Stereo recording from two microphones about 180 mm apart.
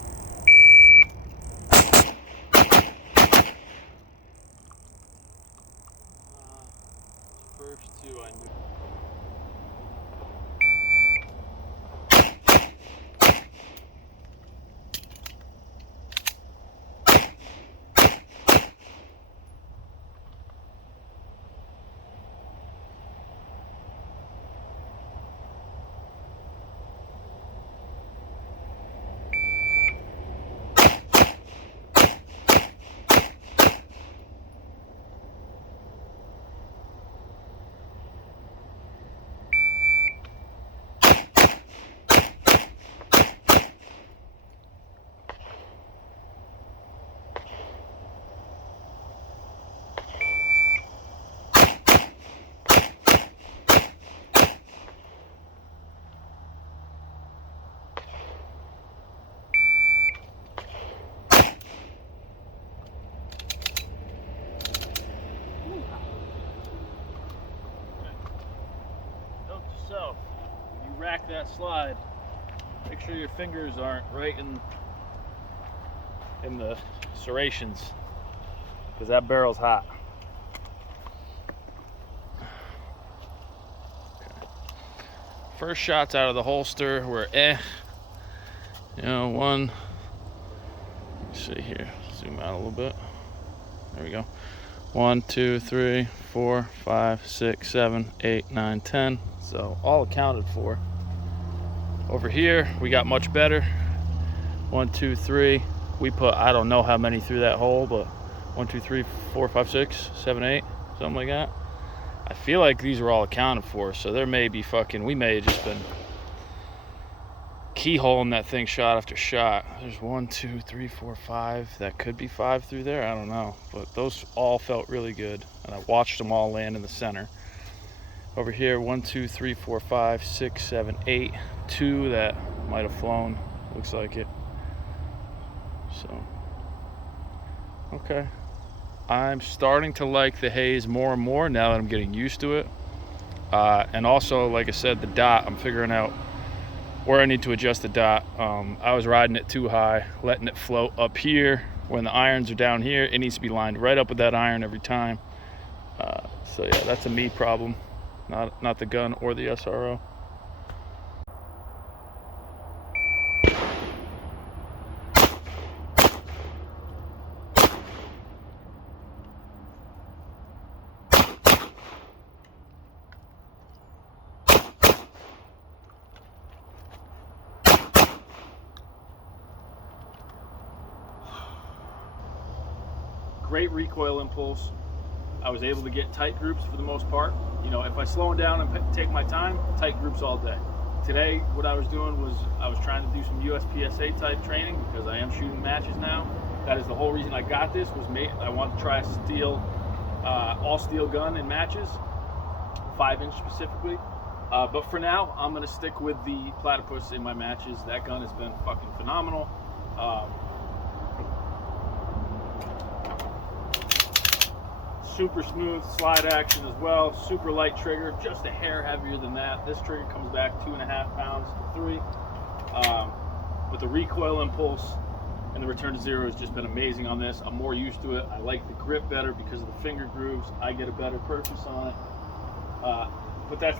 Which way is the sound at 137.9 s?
20° right (ahead or behind).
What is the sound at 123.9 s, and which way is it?
Speech, centre (ahead or behind).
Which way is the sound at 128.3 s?
15° right (ahead or behind).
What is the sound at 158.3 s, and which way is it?
Speech, 5° right (ahead or behind).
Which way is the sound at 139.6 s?
5° right (ahead or behind).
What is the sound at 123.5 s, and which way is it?
Speech, 15° right (ahead or behind).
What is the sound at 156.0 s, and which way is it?
Speech, 15° left (ahead or behind).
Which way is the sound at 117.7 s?
Centre (ahead or behind).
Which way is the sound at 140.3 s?
Centre (ahead or behind).